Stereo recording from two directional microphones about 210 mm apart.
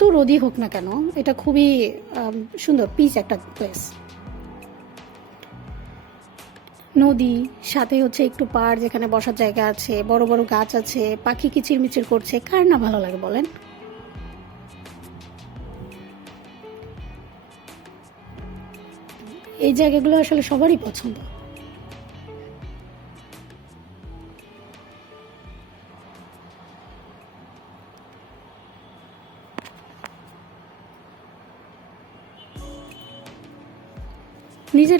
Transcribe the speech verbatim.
রোদই হোক না কেন, এটা খুবই সুন্দর পিস একটা প্লেস। নদী, সাথে হচ্ছে একটু পাড় যেখানে বসার জায়গা আছে, বড় বড় গাছ আছে, পাখি কিচিরমিচির করছে, কার না ভালো লাগে বলেন। এই জায়গাগুলো আসলে সবারই পছন্দ। নিজের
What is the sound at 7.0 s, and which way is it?
A woman's voice, 45° right (ahead or behind).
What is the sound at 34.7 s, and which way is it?
A woman's voice, 45° right (ahead or behind).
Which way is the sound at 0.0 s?
40° right (ahead or behind).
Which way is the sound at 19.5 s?
45° right (ahead or behind).